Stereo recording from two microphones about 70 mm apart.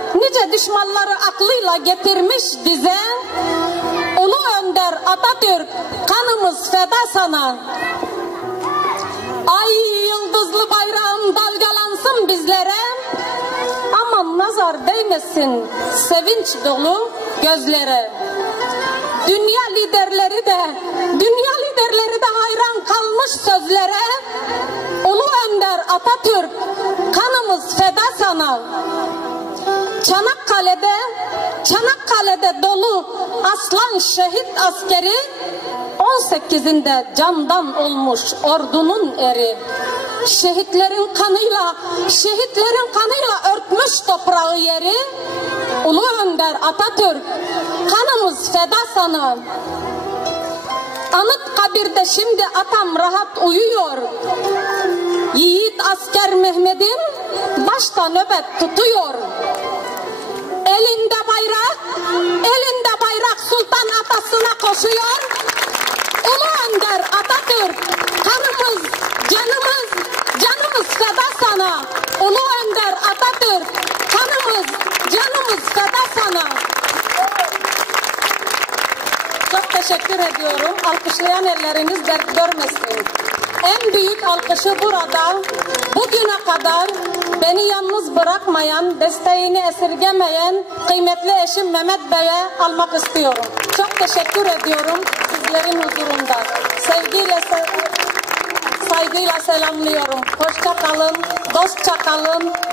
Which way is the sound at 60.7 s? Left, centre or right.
Right.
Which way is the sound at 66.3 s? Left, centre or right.
Right.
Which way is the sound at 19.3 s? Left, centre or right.
Right.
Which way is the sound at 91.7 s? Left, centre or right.
Right.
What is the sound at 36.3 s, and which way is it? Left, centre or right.
A woman's voice, right.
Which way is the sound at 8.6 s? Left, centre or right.
Left.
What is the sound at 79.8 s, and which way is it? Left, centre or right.
A woman's voice, right.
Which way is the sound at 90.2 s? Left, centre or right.
Right.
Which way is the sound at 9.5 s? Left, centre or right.
Right.